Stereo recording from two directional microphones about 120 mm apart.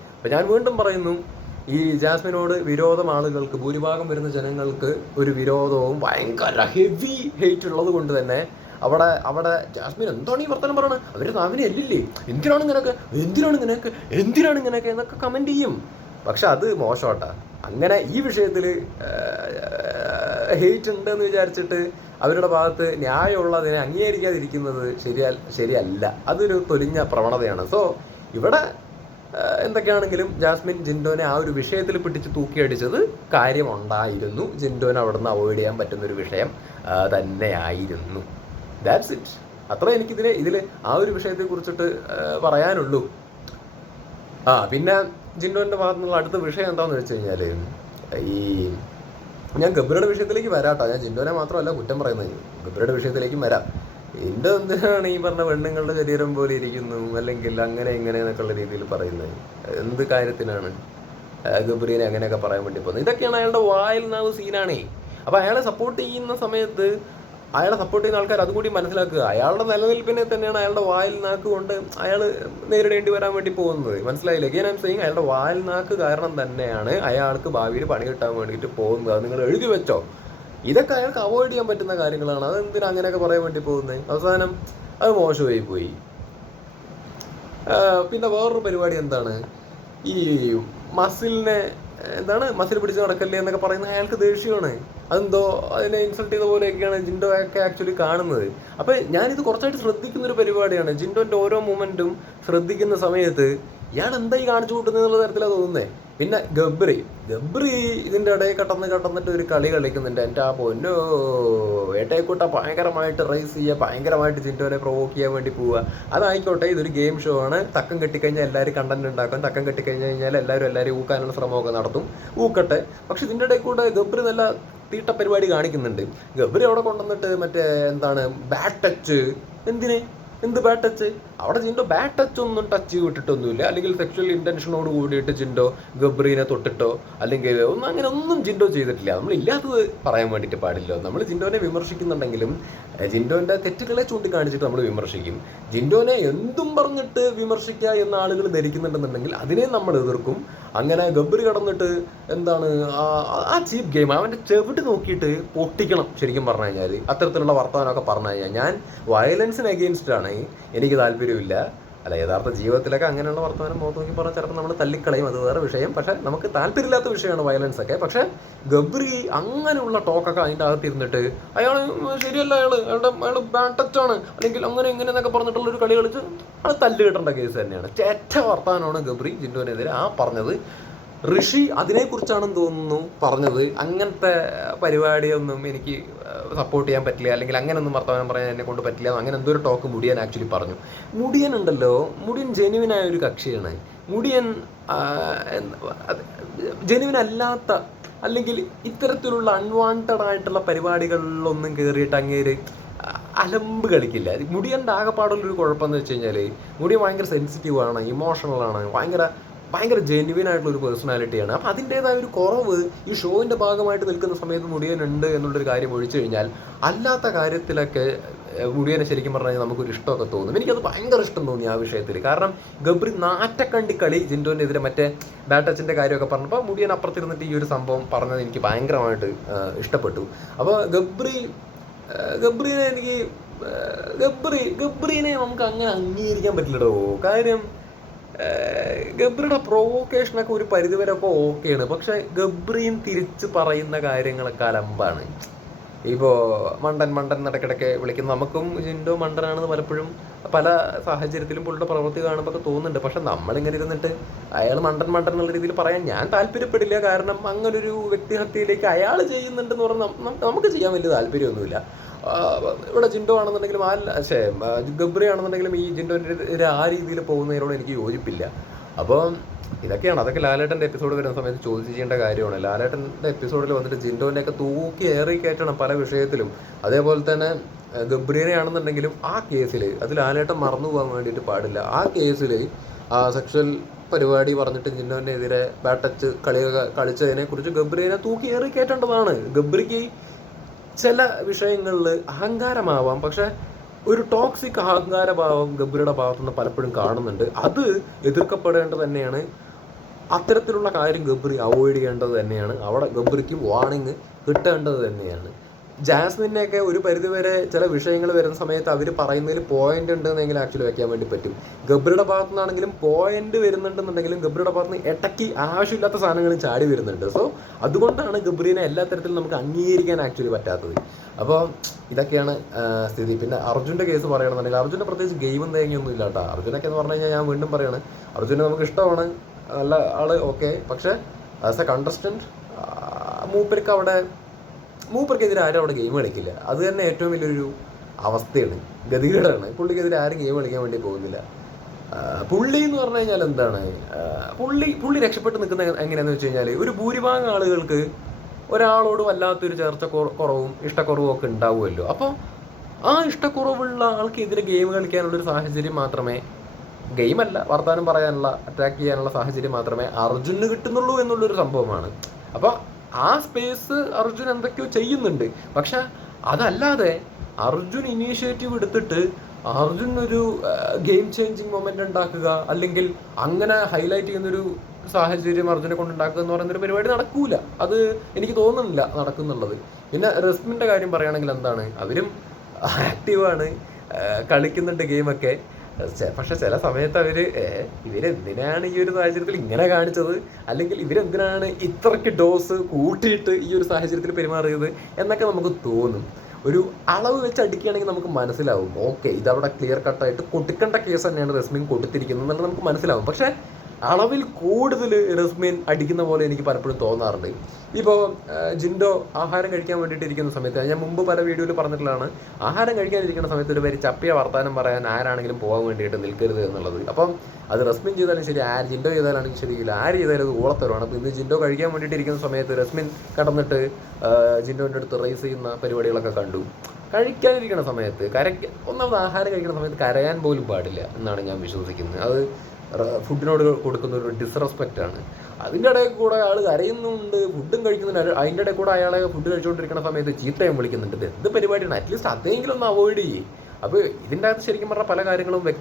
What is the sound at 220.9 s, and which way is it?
Speech, 35° right (ahead or behind).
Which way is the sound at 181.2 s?
25° right (ahead or behind).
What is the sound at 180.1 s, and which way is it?
A man's voice, 5° right (ahead or behind).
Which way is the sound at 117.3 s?
20° right (ahead or behind).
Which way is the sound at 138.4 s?
15° right (ahead or behind).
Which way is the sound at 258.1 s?
25° right (ahead or behind).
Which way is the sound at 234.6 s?
20° right (ahead or behind).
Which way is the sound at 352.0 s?
10° right (ahead or behind).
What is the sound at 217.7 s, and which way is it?
Speech, 15° right (ahead or behind).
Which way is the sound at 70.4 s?
20° right (ahead or behind).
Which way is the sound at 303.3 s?
30° right (ahead or behind).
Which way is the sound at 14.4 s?
15° right (ahead or behind).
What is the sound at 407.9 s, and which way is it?
Speech, 30° right (ahead or behind).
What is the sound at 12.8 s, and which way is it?
Speech, 20° right (ahead or behind).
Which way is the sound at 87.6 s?
20° right (ahead or behind).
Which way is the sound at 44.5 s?
25° right (ahead or behind).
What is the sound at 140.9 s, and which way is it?
A man's voice, 10° right (ahead or behind).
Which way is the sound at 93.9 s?
20° right (ahead or behind).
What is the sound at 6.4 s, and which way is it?
Speech, 40° right (ahead or behind).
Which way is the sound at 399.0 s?
25° right (ahead or behind).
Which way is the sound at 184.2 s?
20° right (ahead or behind).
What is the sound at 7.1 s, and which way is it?
Speech, 15° right (ahead or behind).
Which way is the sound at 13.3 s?
30° right (ahead or behind).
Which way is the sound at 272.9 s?
30° right (ahead or behind).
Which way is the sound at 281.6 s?
25° right (ahead or behind).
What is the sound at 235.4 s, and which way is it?
Speech, 35° right (ahead or behind).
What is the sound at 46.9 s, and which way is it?
A man's voice, 25° right (ahead or behind).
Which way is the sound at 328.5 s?
20° right (ahead or behind).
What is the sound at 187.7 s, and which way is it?
Speech, 10° right (ahead or behind).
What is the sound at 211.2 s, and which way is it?
Speech, 15° right (ahead or behind).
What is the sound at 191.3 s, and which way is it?
Speech, 25° right (ahead or behind).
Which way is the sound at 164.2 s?
20° right (ahead or behind).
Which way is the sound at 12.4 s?
10° right (ahead or behind).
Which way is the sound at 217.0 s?
30° right (ahead or behind).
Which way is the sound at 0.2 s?
20° right (ahead or behind).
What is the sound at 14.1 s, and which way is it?
Speech, centre (ahead or behind).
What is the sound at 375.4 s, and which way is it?
A man's voice, 15° right (ahead or behind).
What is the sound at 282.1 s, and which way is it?
A man's voice, 35° right (ahead or behind).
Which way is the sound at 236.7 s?
20° right (ahead or behind).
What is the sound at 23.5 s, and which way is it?
Speech, 30° right (ahead or behind).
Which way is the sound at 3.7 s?
40° right (ahead or behind).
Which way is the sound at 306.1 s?
25° right (ahead or behind).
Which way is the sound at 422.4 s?
20° right (ahead or behind).